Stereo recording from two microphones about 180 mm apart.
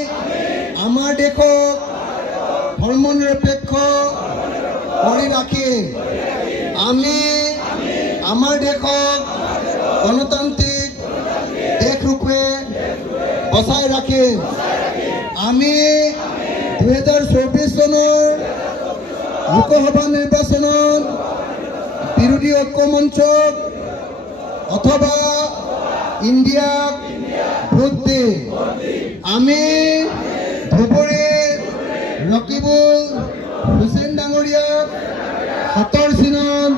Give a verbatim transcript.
আমাৰ দেশক ধৰ্ম নিৰপেক্ষ কৰি ৰাখিম। আমি আমাৰ দেশক গণতান্ত্ৰিক দেশ ৰূপে বচাই ৰাখিম। আমি দুহেজাৰ চৌবিশ চনৰ লোকসভা নিৰ্বাচনত বিৰোধী ঐক্যমঞ্চক অথবা ইণ্ডিয়াক ভোট দিম। আমি ধুবুৰীৰ ৰকিবুল হুছেইন ডাঙৰীয়াক হাতৰ চিনত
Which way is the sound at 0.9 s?
55° left (ahead or behind).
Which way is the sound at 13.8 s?
45° left (ahead or behind).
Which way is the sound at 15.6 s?
60° left (ahead or behind).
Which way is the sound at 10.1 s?
35° left (ahead or behind).